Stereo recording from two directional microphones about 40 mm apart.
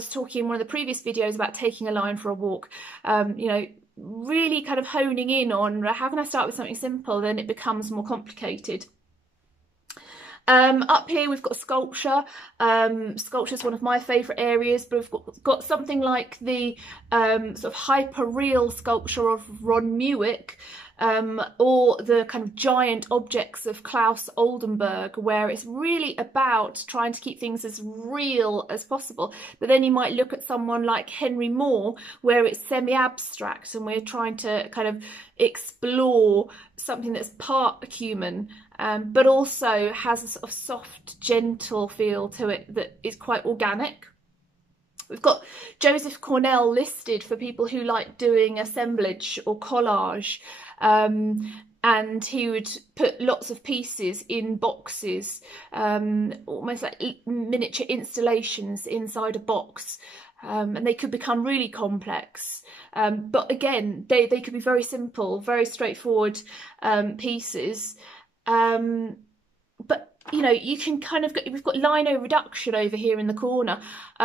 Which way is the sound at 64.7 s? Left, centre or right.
Right.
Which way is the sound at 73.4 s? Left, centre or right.
Right.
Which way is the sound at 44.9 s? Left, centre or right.
Right.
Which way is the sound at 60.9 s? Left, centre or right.
Right.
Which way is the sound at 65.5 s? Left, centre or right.
Right.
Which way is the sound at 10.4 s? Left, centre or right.
Right.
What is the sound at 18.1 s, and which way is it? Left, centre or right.
Speech, right.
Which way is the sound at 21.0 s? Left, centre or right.
Right.